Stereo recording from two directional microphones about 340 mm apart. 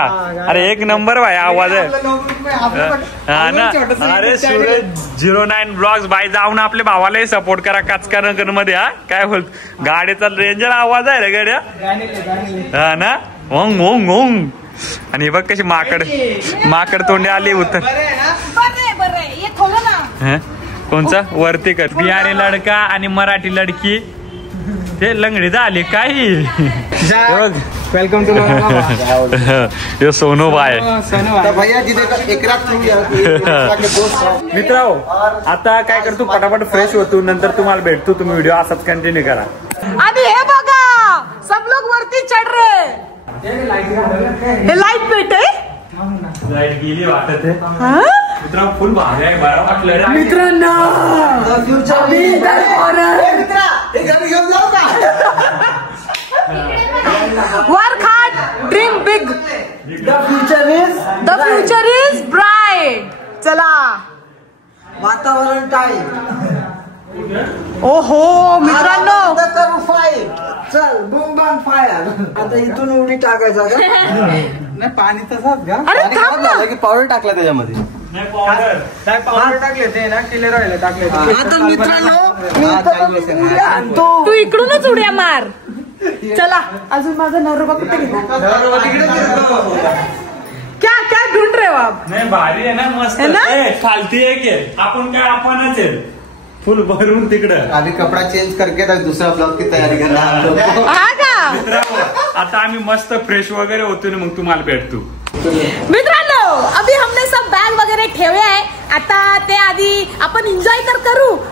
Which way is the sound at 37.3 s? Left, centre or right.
Centre.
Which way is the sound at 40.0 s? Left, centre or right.
Centre.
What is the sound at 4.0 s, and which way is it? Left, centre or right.
A man's voice, centre.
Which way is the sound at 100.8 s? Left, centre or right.
Centre.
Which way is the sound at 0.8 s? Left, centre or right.
Centre.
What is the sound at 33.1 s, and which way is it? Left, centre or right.
Speech, centre.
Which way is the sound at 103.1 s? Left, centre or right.
Centre.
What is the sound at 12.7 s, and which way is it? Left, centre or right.
A man's voice, centre.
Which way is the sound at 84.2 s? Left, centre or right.
Centre.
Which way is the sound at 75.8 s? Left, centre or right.
Centre.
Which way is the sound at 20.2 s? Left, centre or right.
Centre.